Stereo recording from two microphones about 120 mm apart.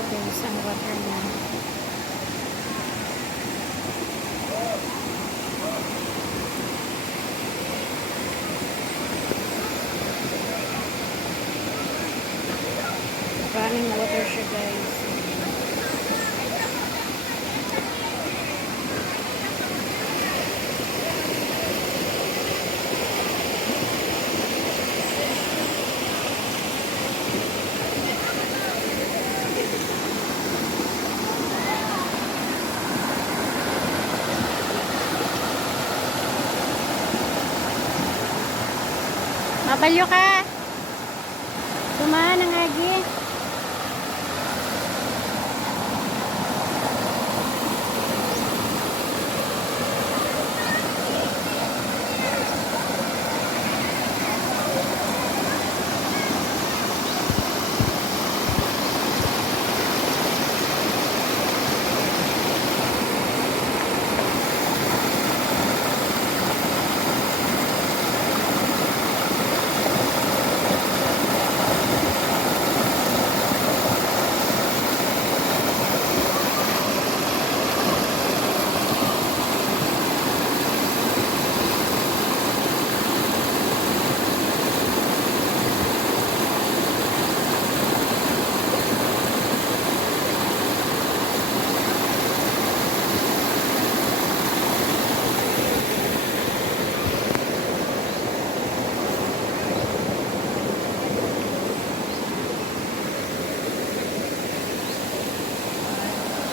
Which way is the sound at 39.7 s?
5° left (ahead or behind).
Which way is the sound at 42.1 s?
20° left (ahead or behind).